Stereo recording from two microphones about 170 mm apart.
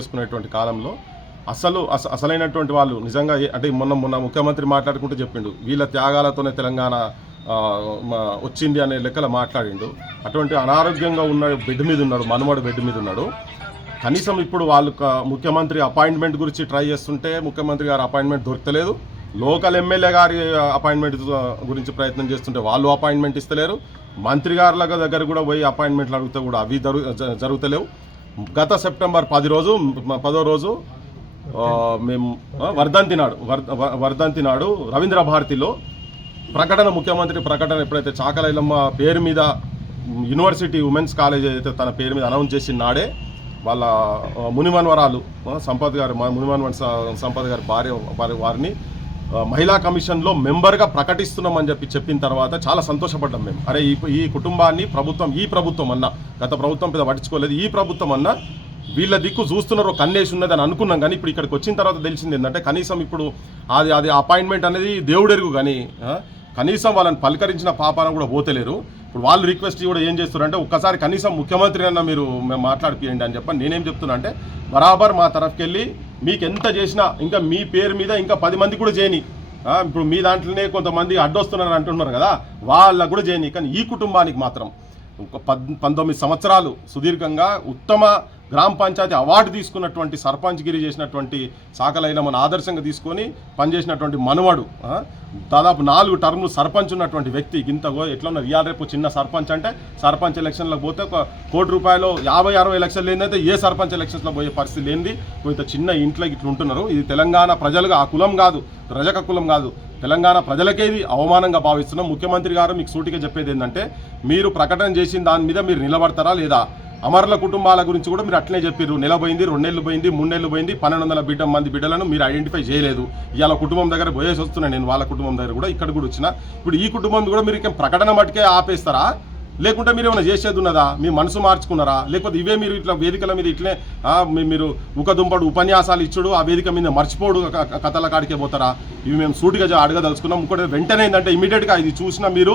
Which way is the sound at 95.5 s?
10° right (ahead or behind).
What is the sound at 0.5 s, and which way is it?
A man's voice, 10° right (ahead or behind).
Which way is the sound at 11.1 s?
15° right (ahead or behind).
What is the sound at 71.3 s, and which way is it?
A man's voice, 15° right (ahead or behind).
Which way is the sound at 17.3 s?
15° right (ahead or behind).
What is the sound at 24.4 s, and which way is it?
Speech, 10° right (ahead or behind).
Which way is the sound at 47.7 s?
10° right (ahead or behind).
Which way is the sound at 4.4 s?
15° right (ahead or behind).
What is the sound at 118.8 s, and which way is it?
A man's voice, 10° right (ahead or behind).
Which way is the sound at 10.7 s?
35° right (ahead or behind).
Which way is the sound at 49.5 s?
10° right (ahead or behind).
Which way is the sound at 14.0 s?
10° right (ahead or behind).